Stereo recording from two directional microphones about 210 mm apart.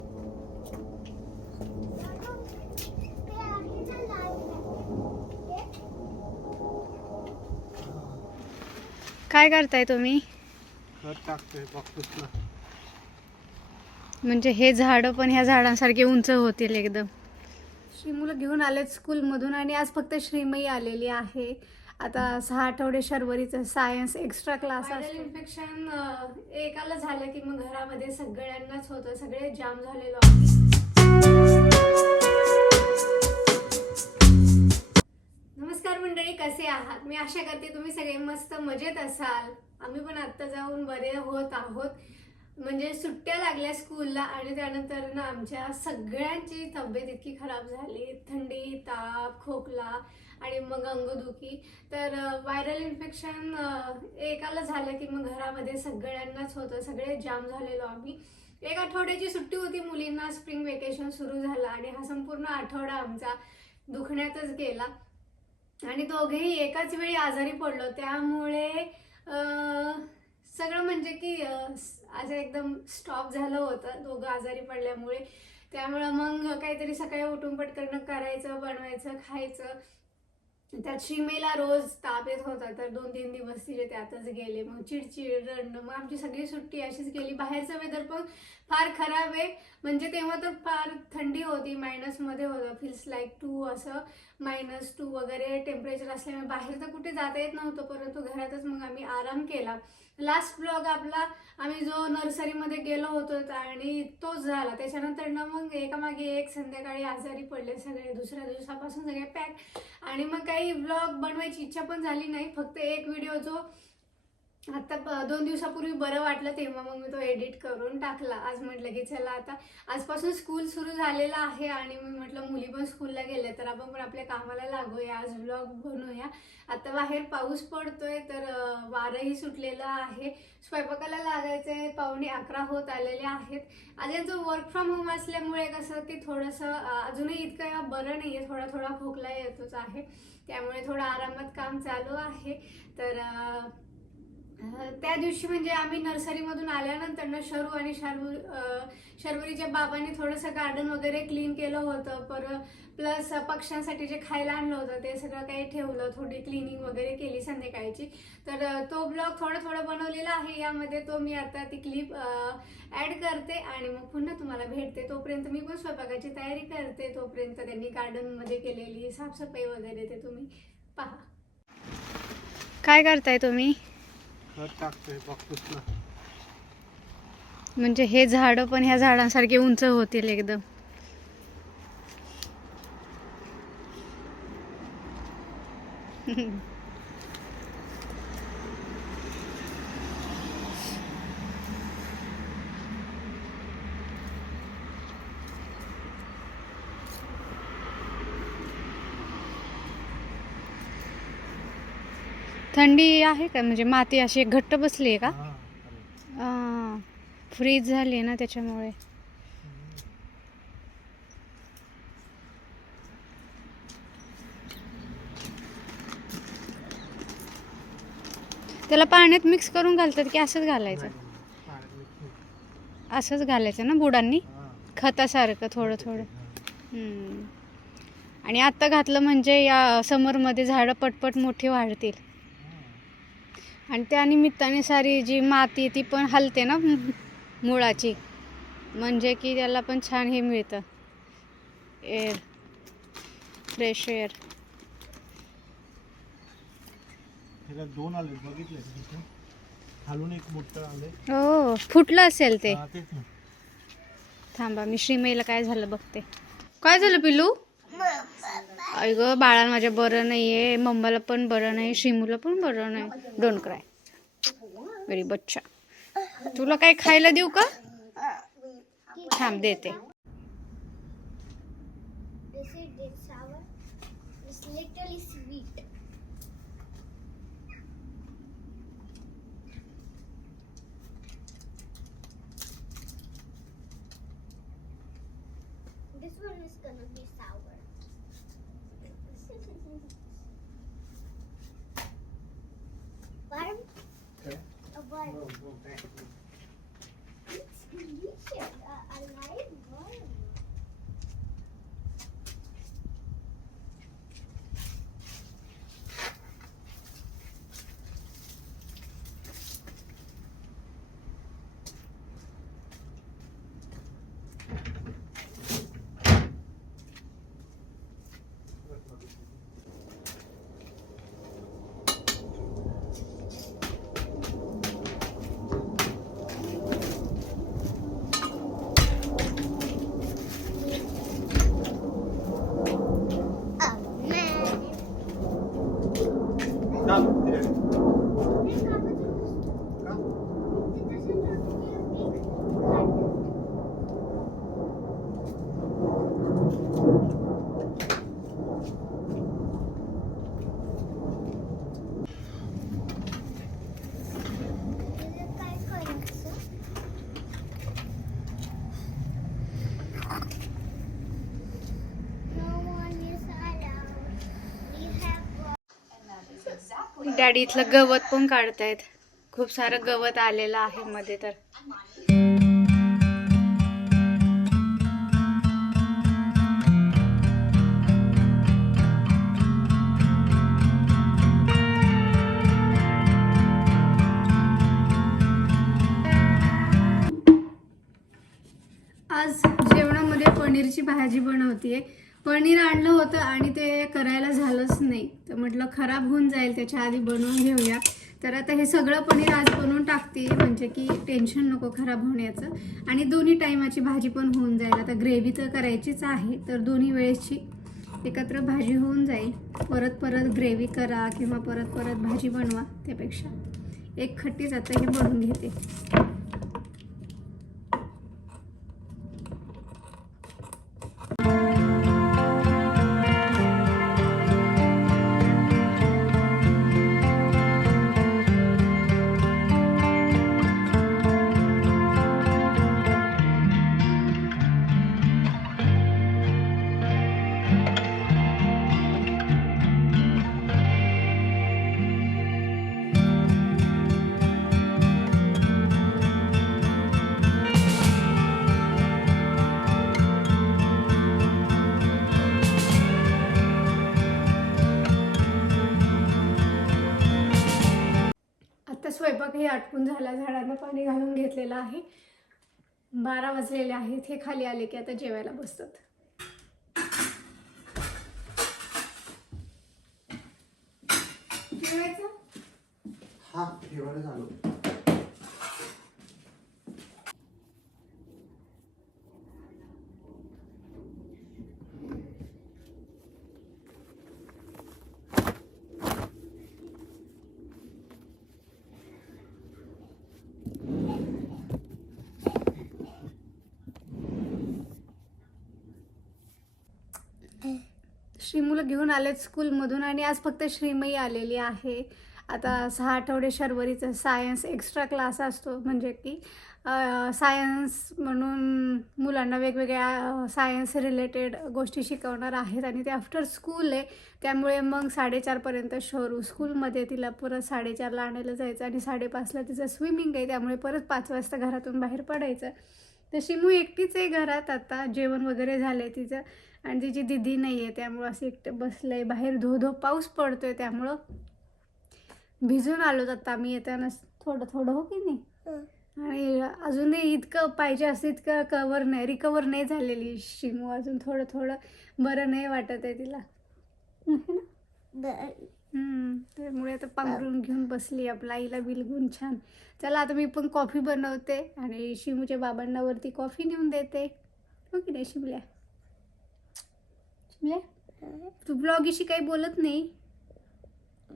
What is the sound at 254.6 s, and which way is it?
Speech, 5° left (ahead or behind).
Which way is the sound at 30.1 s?
Centre (ahead or behind).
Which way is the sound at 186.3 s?
Centre (ahead or behind).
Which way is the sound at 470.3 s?
Centre (ahead or behind).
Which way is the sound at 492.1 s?
15° left (ahead or behind).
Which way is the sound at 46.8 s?
Centre (ahead or behind).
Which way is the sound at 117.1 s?
Centre (ahead or behind).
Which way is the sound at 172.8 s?
Centre (ahead or behind).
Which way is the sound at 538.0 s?
Centre (ahead or behind).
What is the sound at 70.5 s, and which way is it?
A woman's voice, 5° right (ahead or behind).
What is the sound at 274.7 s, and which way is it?
Child singing, 15° left (ahead or behind).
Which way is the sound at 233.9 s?
5° left (ahead or behind).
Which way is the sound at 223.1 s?
Centre (ahead or behind).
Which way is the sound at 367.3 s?
Centre (ahead or behind).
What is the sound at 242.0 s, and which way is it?
Speech, centre (ahead or behind).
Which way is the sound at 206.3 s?
Centre (ahead or behind).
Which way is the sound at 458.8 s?
5° right (ahead or behind).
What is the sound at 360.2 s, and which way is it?
Biting, 5° left (ahead or behind).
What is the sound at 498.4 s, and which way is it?
A woman's voice, centre (ahead or behind).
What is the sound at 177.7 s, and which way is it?
Speech, centre (ahead or behind).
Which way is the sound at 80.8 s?
Centre (ahead or behind).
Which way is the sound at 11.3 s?
5° right (ahead or behind).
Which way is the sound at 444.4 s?
Centre (ahead or behind).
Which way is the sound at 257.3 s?
Centre (ahead or behind).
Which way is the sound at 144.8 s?
5° right (ahead or behind).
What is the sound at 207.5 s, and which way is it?
Speech, centre (ahead or behind).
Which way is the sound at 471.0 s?
Centre (ahead or behind).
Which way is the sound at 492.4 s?
Centre (ahead or behind).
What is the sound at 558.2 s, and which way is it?
Speech, centre (ahead or behind).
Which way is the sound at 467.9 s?
Centre (ahead or behind).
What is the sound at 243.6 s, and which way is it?
Speech, centre (ahead or behind).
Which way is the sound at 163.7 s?
5° right (ahead or behind).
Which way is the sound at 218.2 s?
10° right (ahead or behind).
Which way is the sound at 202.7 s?
Centre (ahead or behind).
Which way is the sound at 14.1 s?
Centre (ahead or behind).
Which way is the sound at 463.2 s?
5° right (ahead or behind).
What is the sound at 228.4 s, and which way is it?
Speech, centre (ahead or behind).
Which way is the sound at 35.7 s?
Centre (ahead or behind).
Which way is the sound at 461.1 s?
5° right (ahead or behind).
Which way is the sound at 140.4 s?
5° right (ahead or behind).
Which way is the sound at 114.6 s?
Centre (ahead or behind).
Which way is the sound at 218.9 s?
Centre (ahead or behind).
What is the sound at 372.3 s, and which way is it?
Music, centre (ahead or behind).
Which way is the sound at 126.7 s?
5° right (ahead or behind).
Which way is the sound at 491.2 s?
Centre (ahead or behind).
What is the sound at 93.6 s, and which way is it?
A woman's voice, centre (ahead or behind).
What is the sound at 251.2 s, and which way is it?
Speech, 10° left (ahead or behind).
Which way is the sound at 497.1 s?
Centre (ahead or behind).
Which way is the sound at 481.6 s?
Centre (ahead or behind).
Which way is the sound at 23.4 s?
Centre (ahead or behind).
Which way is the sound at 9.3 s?
Centre (ahead or behind).